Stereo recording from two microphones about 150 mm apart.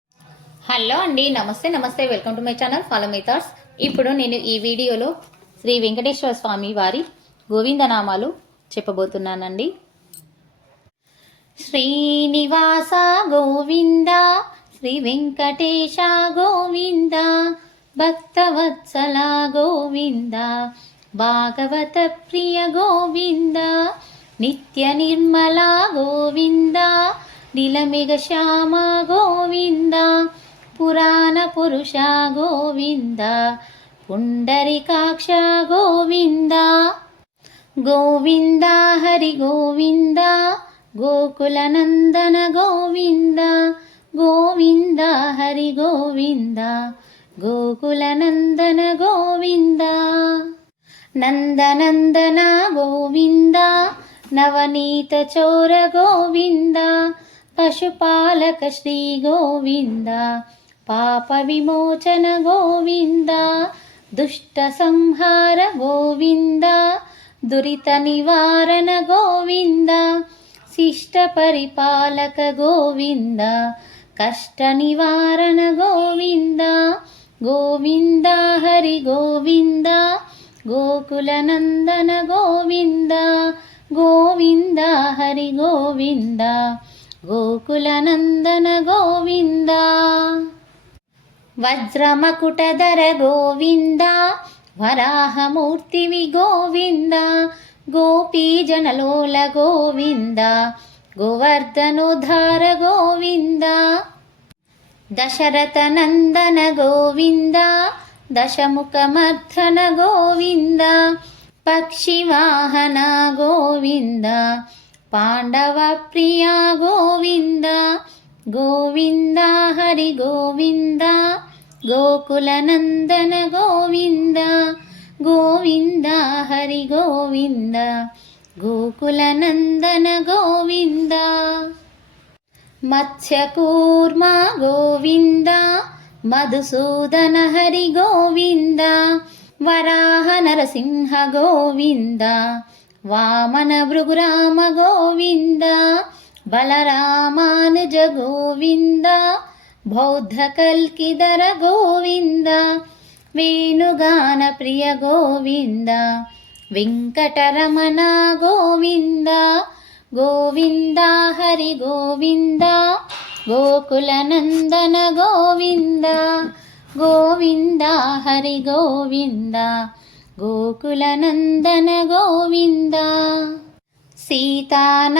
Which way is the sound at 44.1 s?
50° left (ahead or behind).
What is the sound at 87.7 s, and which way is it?
Female singing, 40° left (ahead or behind).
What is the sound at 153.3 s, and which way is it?
Female singing, 55° left (ahead or behind).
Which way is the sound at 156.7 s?
55° left (ahead or behind).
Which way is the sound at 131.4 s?
50° left (ahead or behind).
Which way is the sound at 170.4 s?
45° left (ahead or behind).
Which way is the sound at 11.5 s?
45° left (ahead or behind).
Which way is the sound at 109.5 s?
55° left (ahead or behind).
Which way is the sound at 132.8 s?
55° left (ahead or behind).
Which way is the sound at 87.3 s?
40° left (ahead or behind).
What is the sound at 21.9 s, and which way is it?
Female singing, 40° left (ahead or behind).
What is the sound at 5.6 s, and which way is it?
A woman's voice, 35° left (ahead or behind).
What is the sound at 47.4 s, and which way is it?
Music, 45° left (ahead or behind).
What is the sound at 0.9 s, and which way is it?
A woman's voice, 50° left (ahead or behind).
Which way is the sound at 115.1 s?
55° left (ahead or behind).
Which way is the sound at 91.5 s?
50° left (ahead or behind).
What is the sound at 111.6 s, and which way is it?
Music, 55° left (ahead or behind).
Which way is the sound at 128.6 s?
55° left (ahead or behind).